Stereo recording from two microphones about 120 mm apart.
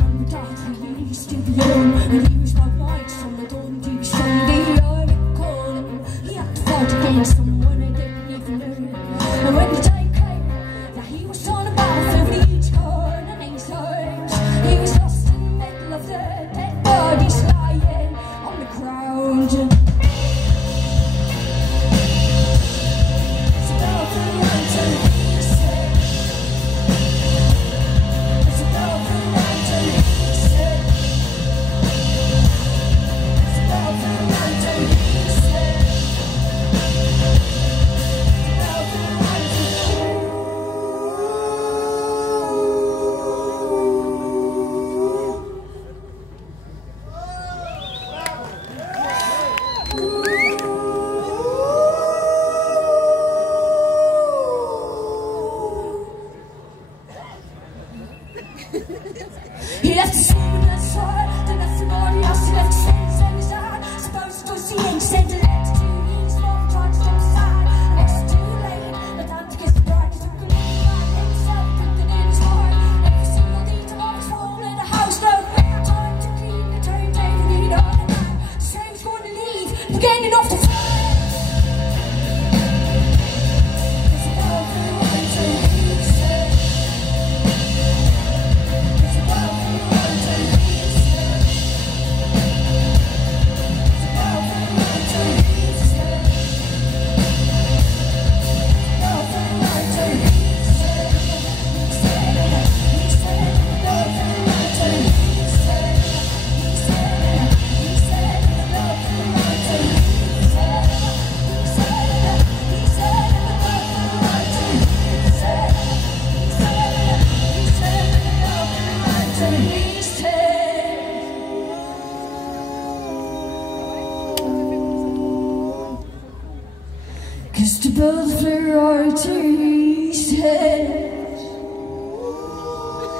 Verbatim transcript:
He left the scene with that sword, then left everybody else, he left the sense and his eye. Supposed to go see and sent a letter to his mom, tried to step aside. And it's too late, the time to kiss the bride. He took a look at himself, put it in his heart. Every single detail of his home in the house, no time to clean the turntable, he need all the time. The same's going to leave, beginning off the fire. Cause to build a priority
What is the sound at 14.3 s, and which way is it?
Music, 30° left (ahead or behind).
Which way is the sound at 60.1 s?
25° left (ahead or behind).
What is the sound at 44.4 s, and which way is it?
Humming, 30° left (ahead or behind).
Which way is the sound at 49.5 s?
35° left (ahead or behind).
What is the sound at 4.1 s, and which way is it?
Music, 25° left (ahead or behind).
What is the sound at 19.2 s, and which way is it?
Music, 30° left (ahead or behind).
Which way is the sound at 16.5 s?
30° left (ahead or behind).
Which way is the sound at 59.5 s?
25° left (ahead or behind).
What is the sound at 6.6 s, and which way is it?
Music, 25° left (ahead or behind).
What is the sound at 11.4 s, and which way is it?
Music, 30° left (ahead or behind).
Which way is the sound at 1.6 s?
30° left (ahead or behind).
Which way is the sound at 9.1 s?
30° left (ahead or behind).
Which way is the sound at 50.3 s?
25° left (ahead or behind).